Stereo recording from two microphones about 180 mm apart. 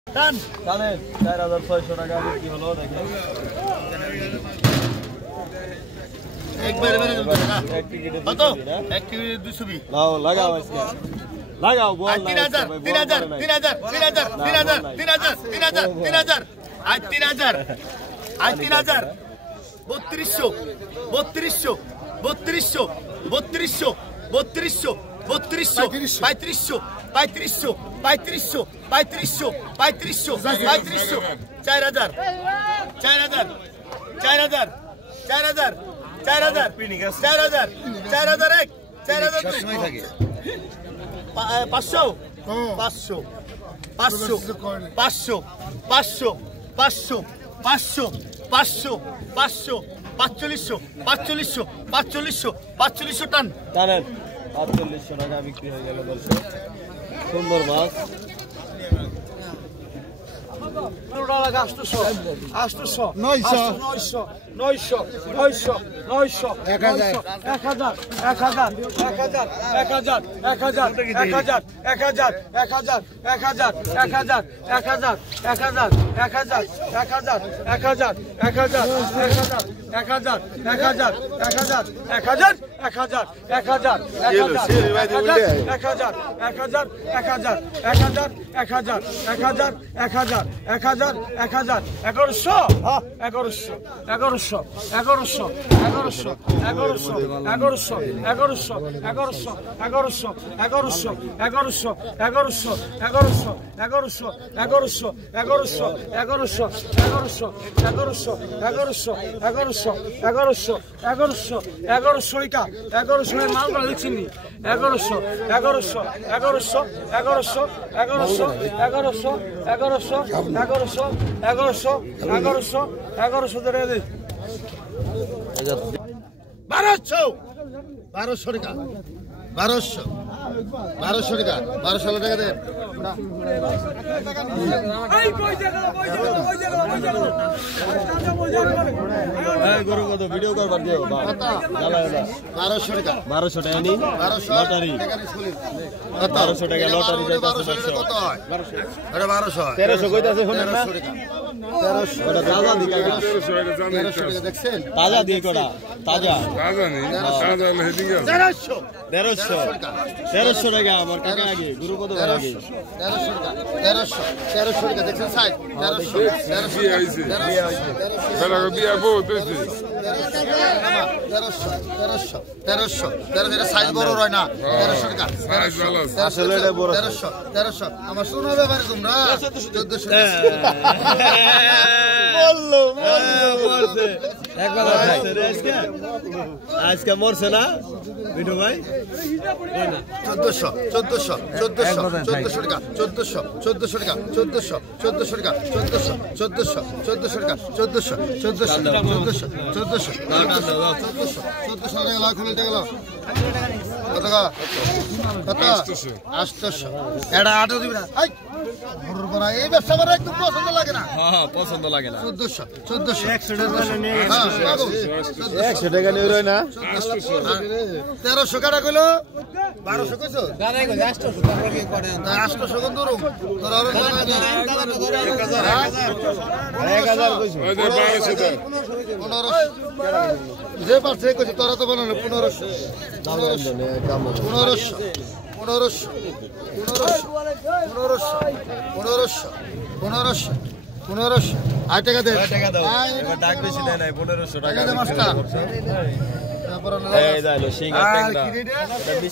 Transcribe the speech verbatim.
টান টানেন চার হাজার ছয়শো টাকা বিক্রি হলো দেখেন একবারে মেরে দেব না এক টিকেটে কত এক টিকেটে দুইশো বিশ লাও লাগাও আজকে লাগাও বল তিন হাজার তিন হাজার তিন হাজার তিন হাজার তিন হাজার তিন হাজার তিন হাজার তিন হাজার আজ তিন হাজার আজ তিন হাজার বত্রিশশো বত্রিশশো বত্রিশশো বত্রিশশো বত্রিশশো বত্রিশশো পঁয়ত্রিশশো পঁয়ত্রিশশো পঁয়ত্রিশশো পঁয়ত্রিশশো পঁয়ত্রিশশো পঁয়ত্রিশশো চার হাজার চার হাজার চার হাজার চার হাজার চার হাজার চার হাজার চার হাজার এক চার হাজার পাঁচশো পাঁচশো পাঁচশো পাঁচশো পাঁচশো পাঁচশো পাঁচশো পাঁচশো পাঁচশো পাঁচচল্লিশশো পাঁচচল্লিশশো পাঁচচল্লিশশো পাঁচচল্লিশশো টান টানেন পাঁচচল্লিশশো টাকা বিক্রি হয়ে গেল দর্শক সুন্দর মাছ আটশো নয়শো নয়শো নয়শো নয়শো নয়শো এক হাজার এক হাজার এক হাজার এক হাজার এক হাজার এক হাজার এক হাজার এক হাজার এক হাজার এক হাজার এক হাজার এক হাজার এক হাজার এক হাজার এক হাজার এক হাজার এক হাজার এক হাজার এক হাজার এক হাজার এক হাজার এক হাজার এক হাজার এক হাজার এক হাজার এক হাজার এক হাজার এক হাজার এক হাজার এক হাজার এক হাজার এক হাজার এক হাজার এক হাজার এগারোশো এগারোশো এগারোশো এগারোশো এগারোশো এগারোশো এগারোশো এগারোশো এগারোশো এগারোশো এগারোশো এগারোশো এগারোশো এগারোশো এগারোশো এগারোশো এগারোশো এগারোশো এগারোশো এগারোশো এগারোশো এগারোশো এগারোশো এগারোশো এগারোশো এটা এগারোশো মালগুলো লিখছিনি এগারোশো এগারোশো এগারোশো এগারোশো এগারোশো এগারোশো এগারোশো এগারোশো এগারোশো এগারোশো এগারোশো ধরে দেয় বারোশো বারোশো টাকা বারোশো বারোশো টাকা বারোশো টাকা দেন গরু কত ভিডিও করবার দিও বারোশো টাকা বারোশো টাকা নি লটারি বারোশো টাকা লটারি বারোশো তেরোশো কইতাছে শুনেন না তাজা দিয়ে দেখছেন তাজা দিয়ে কটা তাজা তেরোশো তেরোশো তেরোশো টাকা আমার কাকা আগে গুরু কত আগে তেরোশো টাকা তেরোশো তেরোশো টাকা দেখছেন সাইজ তেরোশো তেরোশো আইছে তেরোশো বিয়া বহুত হইছে তেরোশো তেরোশো তেরোশো তেরোশো সাইজ বড় হয় না তেরোশো টাকা সাইজ ভালো আসলে এটা বড় তেরোশো তেরোশো আমার শোনা ব্যাপারে তোমরা চোদ্দশো বললো মরছে একবার আজকে আজকে মরছে না বিটু ভাই চোদ্দশো চোদ্দশো চোদ্দশো চোদ্দশো টাকা চোদ্দশো চোদ্দশো টাকা চোদ্দশো চোদ্দশো টাকা চোদ্দশো চোদ্দশো চোদ্দশো টাকা চোদ্দশো চোদ্দশো চোদ্দশো চোদ্দশো চোদ্দশো চোদ্দশো টাকা লাখ খুলে গেল কত কত আটশো এটা আটও দিবি না এই ব্যবসা করা একদম পছন্দ লাগে না হ্যাঁ পছন্দ লাগে না চোদ্দশো চোদ্দশো একশো টাকা নিয়ে রয় না তেরোশো কাটা কইলো বারোশো কইছো আটশো কোন দূর এক হাজার যে পারছে কইছে তোরা তো বানানো পনেরোশো পনেরোশো পনেরোশো পনেরোশো পনেরোশো পনেরোশো পনেরোশো আট টাকা দেয় ডাক বেশি দেয় নাই পনেরোশো টাকা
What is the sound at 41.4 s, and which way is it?
A man's voice, 20° right (ahead or behind).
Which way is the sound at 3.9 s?
80° left.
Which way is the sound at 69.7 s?
40° right (ahead or behind).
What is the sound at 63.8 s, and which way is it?
A man's voice, 25° left (ahead or behind).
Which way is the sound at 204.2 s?
5° right (ahead or behind).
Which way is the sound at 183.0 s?
65° left (ahead or behind).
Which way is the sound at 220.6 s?
50° right (ahead or behind).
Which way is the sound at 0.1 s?
15° right (ahead or behind).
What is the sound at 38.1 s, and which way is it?
A man's voice, 15° right (ahead or behind).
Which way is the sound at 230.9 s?
Centre (ahead or behind).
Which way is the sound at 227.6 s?
65° left (ahead or behind).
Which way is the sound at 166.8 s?
60° left (ahead or behind).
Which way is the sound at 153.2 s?
70° left (ahead or behind).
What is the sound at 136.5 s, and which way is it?
Chatter, 65° left (ahead or behind).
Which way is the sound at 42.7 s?
20° right (ahead or behind).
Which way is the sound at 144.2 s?
20° left (ahead or behind).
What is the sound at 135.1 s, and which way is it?
A man's voice, 70° left (ahead or behind).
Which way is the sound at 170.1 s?
60° left (ahead or behind).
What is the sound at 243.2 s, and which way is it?
Speech, 60° left (ahead or behind).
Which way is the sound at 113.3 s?
10° left (ahead or behind).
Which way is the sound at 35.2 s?
20° right (ahead or behind).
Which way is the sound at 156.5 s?
70° left (ahead or behind).